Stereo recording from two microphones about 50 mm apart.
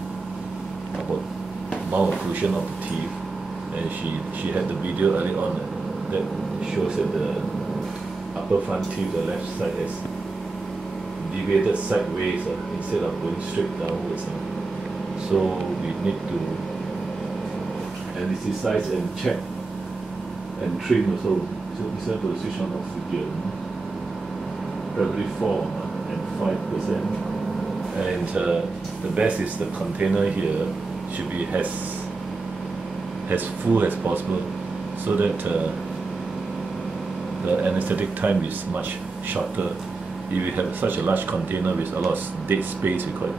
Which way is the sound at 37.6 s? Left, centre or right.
Right.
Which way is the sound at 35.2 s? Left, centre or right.
Right.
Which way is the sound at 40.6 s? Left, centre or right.
Right.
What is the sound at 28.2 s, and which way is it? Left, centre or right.
Speech, centre.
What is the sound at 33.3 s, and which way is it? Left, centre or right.
Speech, right.